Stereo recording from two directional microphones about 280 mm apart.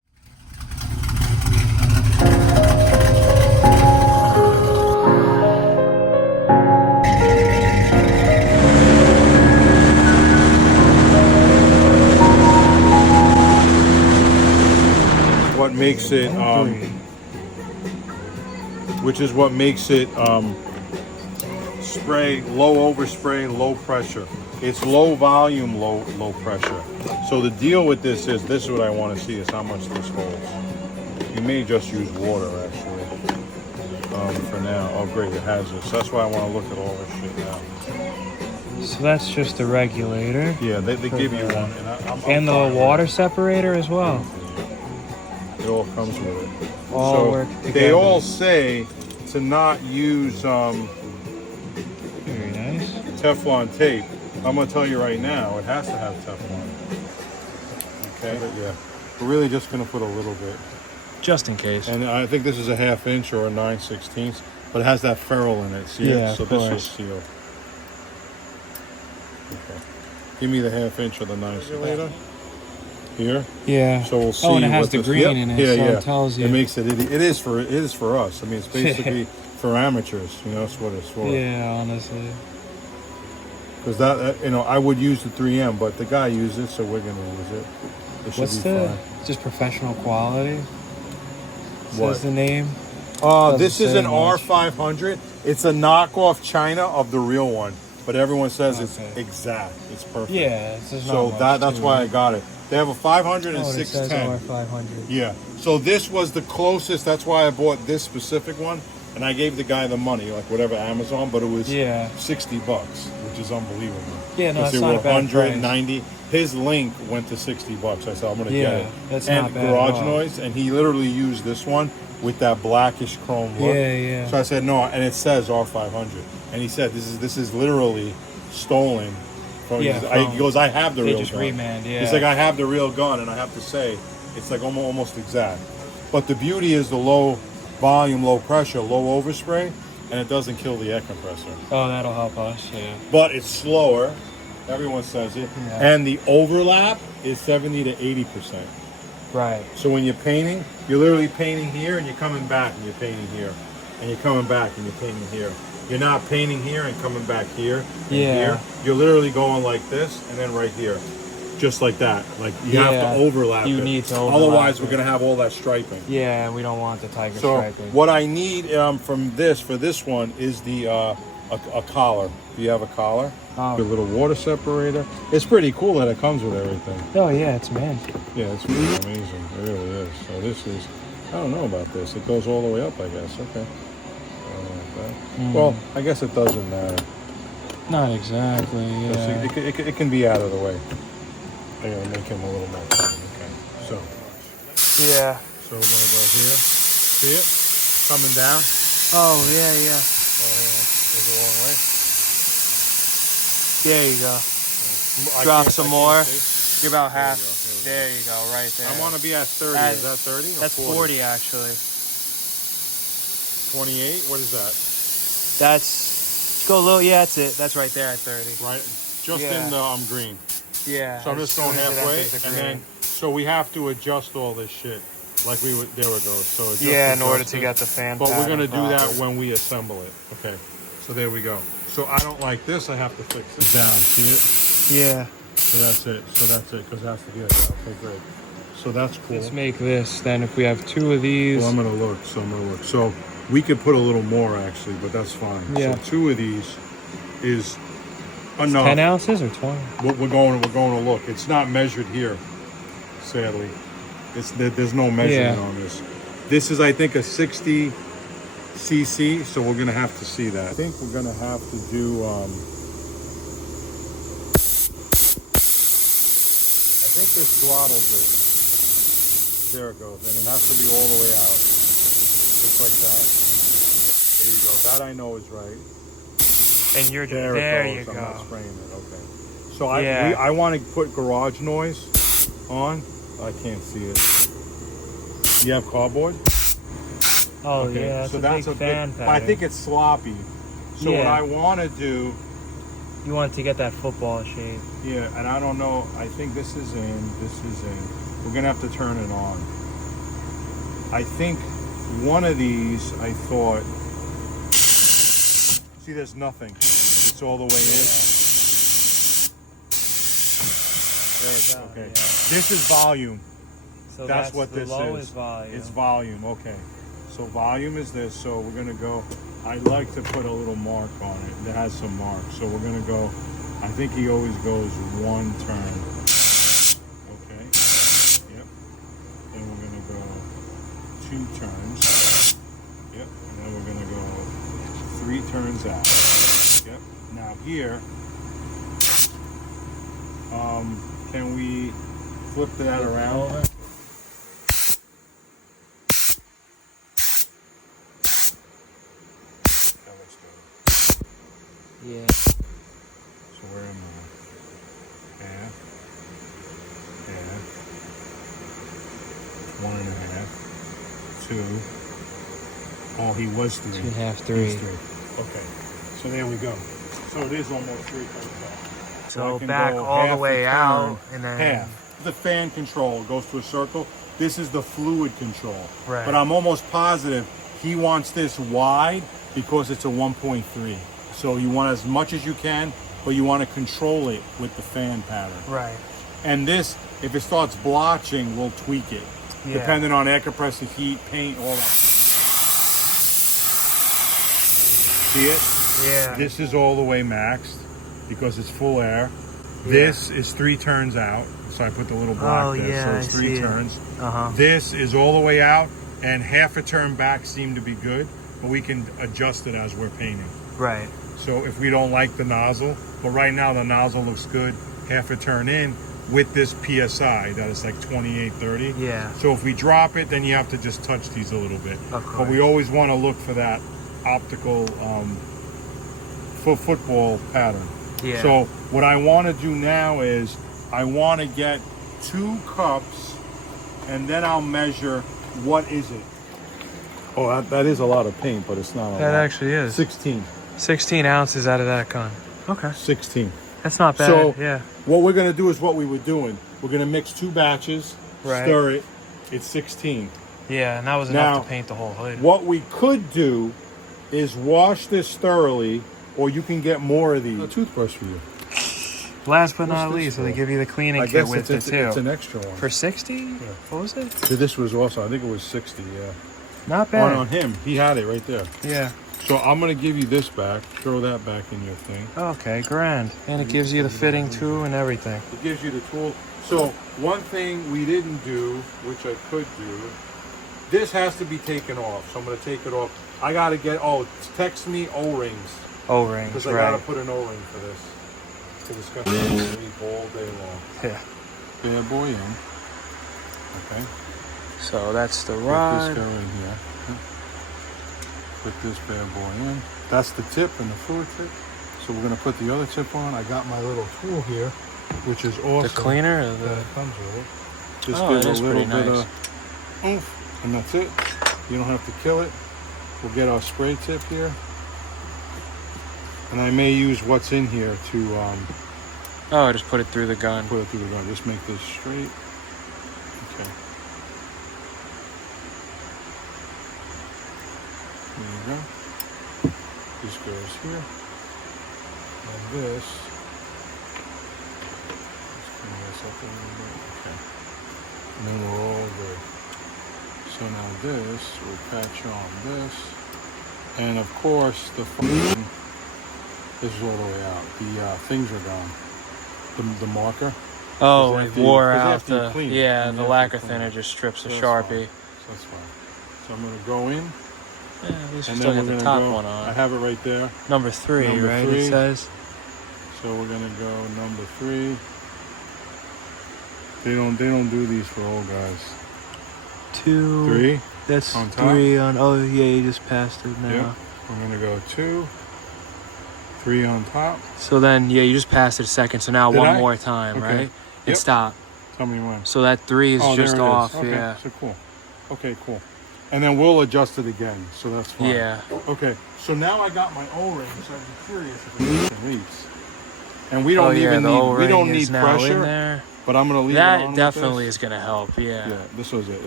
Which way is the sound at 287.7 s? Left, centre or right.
Centre.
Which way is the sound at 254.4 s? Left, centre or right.
Centre.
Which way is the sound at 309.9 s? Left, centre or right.
Centre.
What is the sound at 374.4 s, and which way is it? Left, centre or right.
Speech, centre.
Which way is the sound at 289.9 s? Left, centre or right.
Left.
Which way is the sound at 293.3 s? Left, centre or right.
Centre.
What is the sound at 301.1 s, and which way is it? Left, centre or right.
Speech, left.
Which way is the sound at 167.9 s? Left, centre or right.
Centre.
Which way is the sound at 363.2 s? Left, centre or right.
Left.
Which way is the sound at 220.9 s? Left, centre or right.
Centre.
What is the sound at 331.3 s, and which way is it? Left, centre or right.
Spray, centre.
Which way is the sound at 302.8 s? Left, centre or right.
Centre.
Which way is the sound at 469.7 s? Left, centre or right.
Right.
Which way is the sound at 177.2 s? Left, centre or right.
Left.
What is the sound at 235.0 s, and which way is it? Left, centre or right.
Spray, centre.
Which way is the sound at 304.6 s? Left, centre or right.
Centre.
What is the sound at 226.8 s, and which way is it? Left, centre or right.
Speech, centre.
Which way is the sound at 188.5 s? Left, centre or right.
Centre.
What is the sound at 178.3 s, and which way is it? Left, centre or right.
Speech, centre.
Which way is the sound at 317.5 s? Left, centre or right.
Left.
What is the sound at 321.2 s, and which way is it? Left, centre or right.
Speech, left.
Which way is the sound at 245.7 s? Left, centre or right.
Centre.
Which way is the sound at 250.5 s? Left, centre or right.
Centre.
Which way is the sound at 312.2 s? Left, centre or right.
Centre.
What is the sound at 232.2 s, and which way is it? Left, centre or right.
Speech, centre.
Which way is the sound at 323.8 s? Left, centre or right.
Left.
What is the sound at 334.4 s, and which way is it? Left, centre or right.
Vehicle, centre.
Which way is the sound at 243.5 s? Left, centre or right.
Centre.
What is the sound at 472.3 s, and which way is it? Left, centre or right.
Speech, centre.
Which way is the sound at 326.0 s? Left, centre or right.
Centre.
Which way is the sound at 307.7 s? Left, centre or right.
Centre.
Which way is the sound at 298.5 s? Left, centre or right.
Left.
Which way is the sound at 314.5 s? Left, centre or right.
Left.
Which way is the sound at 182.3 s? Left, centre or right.
Centre.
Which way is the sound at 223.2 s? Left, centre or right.
Centre.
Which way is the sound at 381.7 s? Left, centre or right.
Centre.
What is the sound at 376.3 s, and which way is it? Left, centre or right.
Speech, centre.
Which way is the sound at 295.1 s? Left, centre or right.
Left.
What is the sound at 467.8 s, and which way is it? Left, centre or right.
Speech, right.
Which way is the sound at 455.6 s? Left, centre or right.
Centre.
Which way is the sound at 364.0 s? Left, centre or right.
Centre.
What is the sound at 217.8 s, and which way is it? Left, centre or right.
Speech, centre.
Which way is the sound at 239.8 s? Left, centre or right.
Centre.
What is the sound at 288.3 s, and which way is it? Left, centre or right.
Speech, left.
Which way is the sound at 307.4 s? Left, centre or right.
Left.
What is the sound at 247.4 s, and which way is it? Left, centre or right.
Speech, centre.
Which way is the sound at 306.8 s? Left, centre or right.
Centre.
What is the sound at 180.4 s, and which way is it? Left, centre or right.
Speech, centre.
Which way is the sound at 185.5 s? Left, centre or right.
Centre.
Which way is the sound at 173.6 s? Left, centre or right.
Centre.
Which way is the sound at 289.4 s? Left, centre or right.
Centre.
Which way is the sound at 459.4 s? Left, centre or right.
Centre.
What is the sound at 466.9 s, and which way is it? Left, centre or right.
Speech, centre.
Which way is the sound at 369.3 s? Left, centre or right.
Centre.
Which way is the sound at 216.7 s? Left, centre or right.
Right.